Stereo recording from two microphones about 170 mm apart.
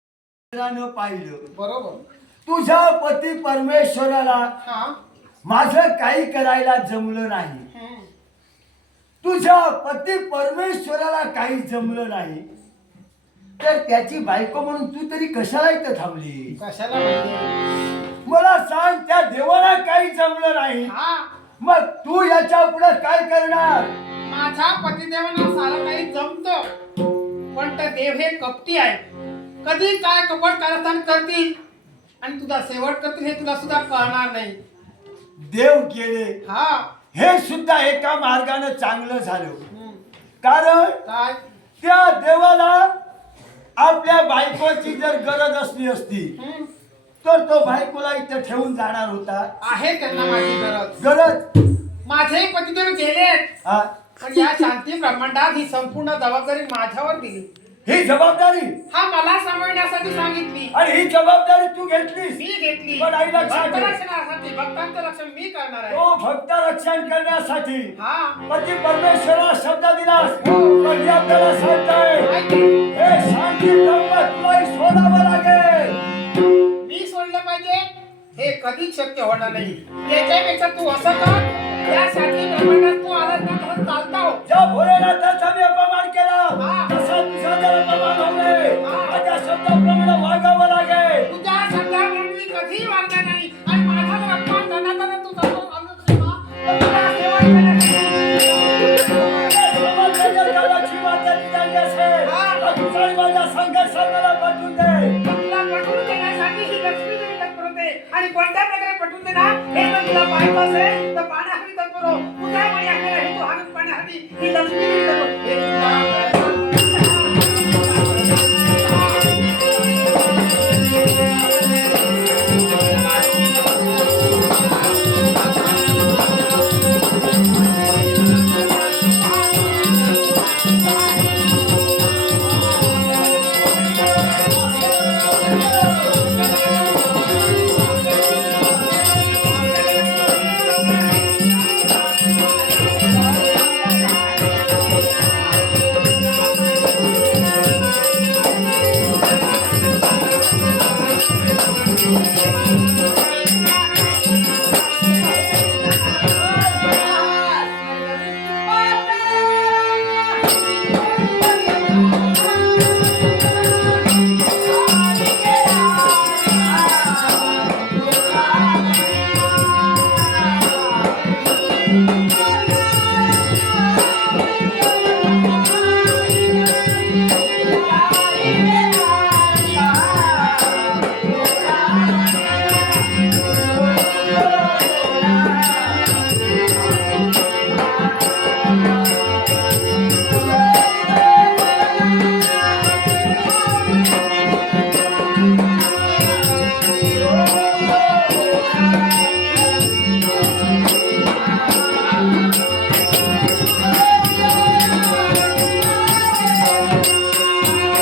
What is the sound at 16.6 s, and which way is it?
Speech, 35° right (ahead or behind).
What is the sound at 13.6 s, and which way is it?
Speech, 10° left (ahead or behind).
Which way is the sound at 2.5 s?
10° left (ahead or behind).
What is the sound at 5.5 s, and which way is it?
Speech, 10° left (ahead or behind).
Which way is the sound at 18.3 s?
10° left (ahead or behind).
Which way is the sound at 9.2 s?
15° left (ahead or behind).